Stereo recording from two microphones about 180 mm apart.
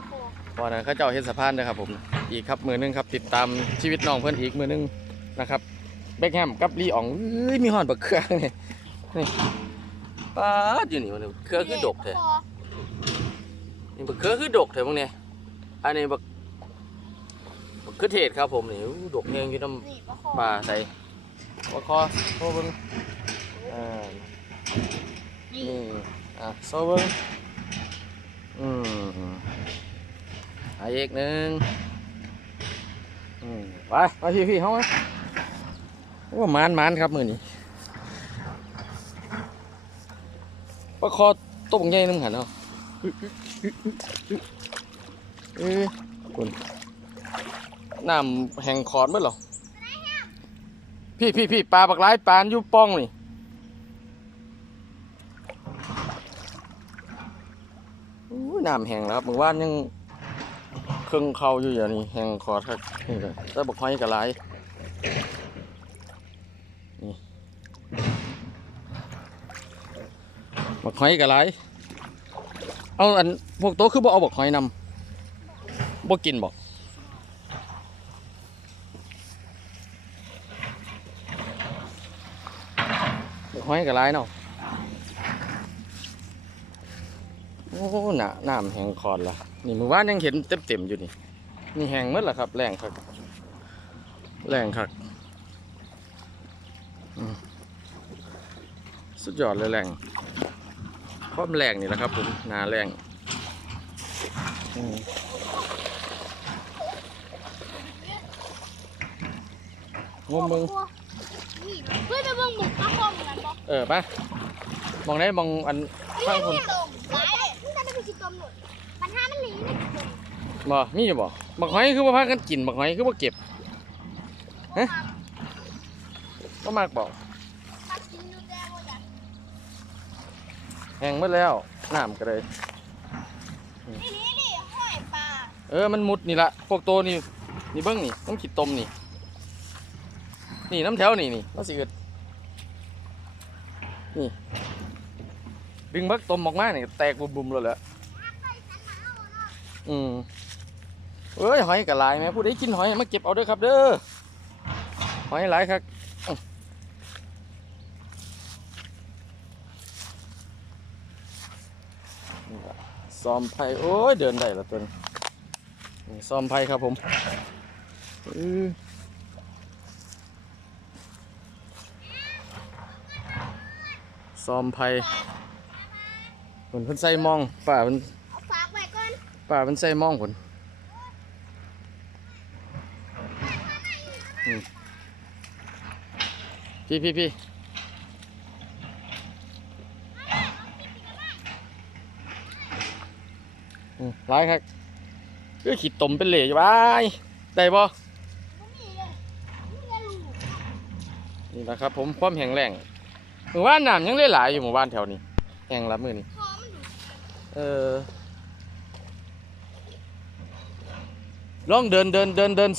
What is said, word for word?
พอนั้นเขาเจ้าเฮ็ดสะพานนะครับผมอีกครับมือนึงครับติดตามชีวิตน้องเพื่อนอีกมือนึงนะครับเบคแฮมกับลีอองมีห่อนบักเครื่องนี่นี่ป้าอยู่นี่มันเครือคือดกแท้นี่บักเครือคือดกแท้พวกนี้อันนี้บักบักคือเทศครับผมนี่ดกเงี้ยอยู่น้ำป่าใส่ปลาคอโซ่เบิ้งอ่านี่อ่ะโซ่เบิ้งอืมหาอีกหนึ่งอืมไปไปพี่พี่เขาไหมว่ามันมันครับมือนี้ปลาคอต้มใหญ่น้ำขันเอาเออคุณน้ำแห่งขอดมั้ยหรอพี่พี่พี่ปลาปักไร้ปลาอยู่ป้องนี่น้ำแห้งแล้วครับเมื่อวานยังเครื่องเข้าอยู่อย่างนี้แห้งขอดครับนี่เลยแล้วบักหอยกระไรนี่บักหอยกระไรเอาอันพวกโต๊ะคือบ่เอาบักหอยนำบ่กินบ่บักหอยกระไรเนาะโอ้หนาน้ำแห้งคอดละนี่มือว่านยังเห็นเต็มเต็มอยู่นี่นี่แห้งหมดละครับแรงครับแรงครับสุดยอดเลยแรงความแรงนี่แหละครับผมนาแรงงมมึงเพื่อจะมึงหมุกมาคอมกันบอกเออปะมองได้มองอันข้างคนบ่มีบ่บักหอยคือว่าพากันกินบักหอยคือว่าเก็บฮะก็มากบอกแห้งหมดแล้วน้ำก็เลยเออมันมุดนี่ละพวกโตนี่นี่เบิ้งนี่ต้องขีดต้มนี่นี่น้ำแถวนี่นี่ต้องสิอึดนี่ดึงบักต้มออกมาเนี่ยแตกบุ่มๆเลยแหละอืมเอ้ยหอยกระไรไหมผู้ใดกินหอยมาเก็บเอาด้วยครับเด้อหอยหลายครับซ้อมไผ่โอ้ยเดินได้ละตัวนี้ซ้อมไผ่ครับผมซ้อมไผ่เหมือนเพิ่นใส่มองป่ามันป่ามันใส่มองผลพี่พี่พี่ร้ายครับก็ขีดตมเป็นเหล่อยู่บ้ายได้บ่นี่นะครับผมความแห้งแรงหมู่บ้านน้ำยังได้หลายอยู่หมู่บ้านแถวนี้แห้งละมือนี่เออลองเดินเดินเดินเดิน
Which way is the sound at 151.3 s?
10° left (ahead or behind).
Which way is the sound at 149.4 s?
50° right (ahead or behind).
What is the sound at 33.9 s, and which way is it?
Speech, 10° right (ahead or behind).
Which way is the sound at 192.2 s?
45° right (ahead or behind).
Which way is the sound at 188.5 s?
35° right (ahead or behind).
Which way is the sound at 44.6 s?
15° left (ahead or behind).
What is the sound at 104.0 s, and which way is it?
Dog, 40° right (ahead or behind).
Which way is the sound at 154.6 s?
35° right (ahead or behind).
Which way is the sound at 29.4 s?
45° right (ahead or behind).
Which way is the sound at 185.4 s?
50° right (ahead or behind).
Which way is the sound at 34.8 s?
55° right (ahead or behind).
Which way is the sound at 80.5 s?
40° right (ahead or behind).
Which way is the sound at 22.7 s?
50° right (ahead or behind).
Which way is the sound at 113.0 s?
10° right (ahead or behind).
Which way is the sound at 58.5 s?
10° left (ahead or behind).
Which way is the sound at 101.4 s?
Centre (ahead or behind).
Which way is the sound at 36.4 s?
10° right (ahead or behind).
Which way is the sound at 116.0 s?
5° right (ahead or behind).